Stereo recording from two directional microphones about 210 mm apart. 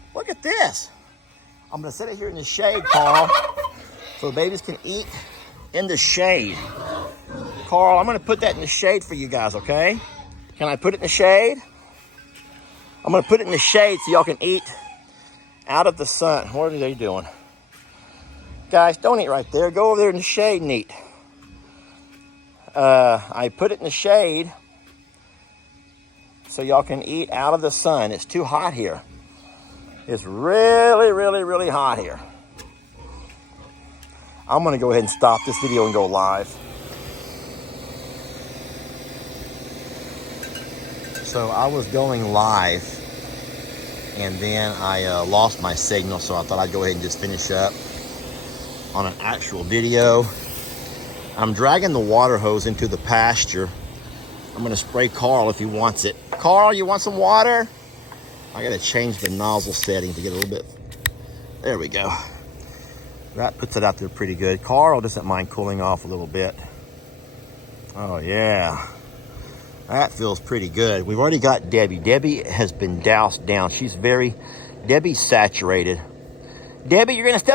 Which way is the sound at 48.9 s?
25° right (ahead or behind).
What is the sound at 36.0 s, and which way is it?
Speech, 15° right (ahead or behind).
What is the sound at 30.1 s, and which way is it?
Speech, 10° right (ahead or behind).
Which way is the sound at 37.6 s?
25° right (ahead or behind).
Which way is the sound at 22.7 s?
10° right (ahead or behind).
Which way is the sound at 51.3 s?
20° right (ahead or behind).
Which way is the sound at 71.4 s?
15° right (ahead or behind).